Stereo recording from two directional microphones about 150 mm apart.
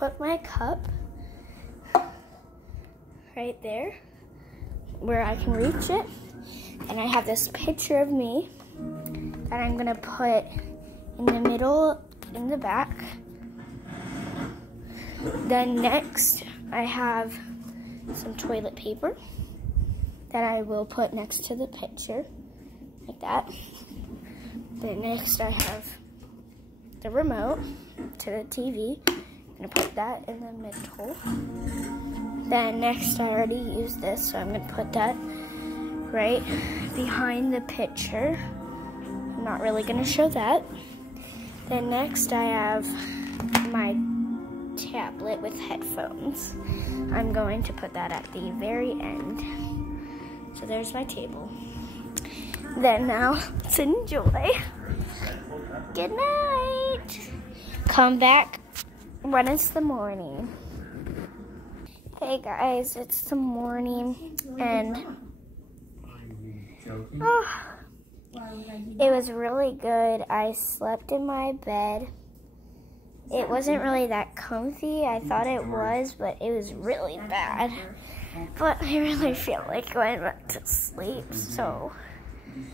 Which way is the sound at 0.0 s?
20° right (ahead or behind).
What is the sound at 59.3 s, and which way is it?
A woman's voice, 10° right (ahead or behind).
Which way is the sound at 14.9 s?
20° right (ahead or behind).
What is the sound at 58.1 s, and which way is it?
Speech, 55° right (ahead or behind).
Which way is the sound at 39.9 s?
30° right (ahead or behind).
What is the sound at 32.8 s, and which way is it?
A woman's voice, 40° right (ahead or behind).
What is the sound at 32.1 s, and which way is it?
Music, 25° right (ahead or behind).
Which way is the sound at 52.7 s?
15° right (ahead or behind).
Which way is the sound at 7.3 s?
15° right (ahead or behind).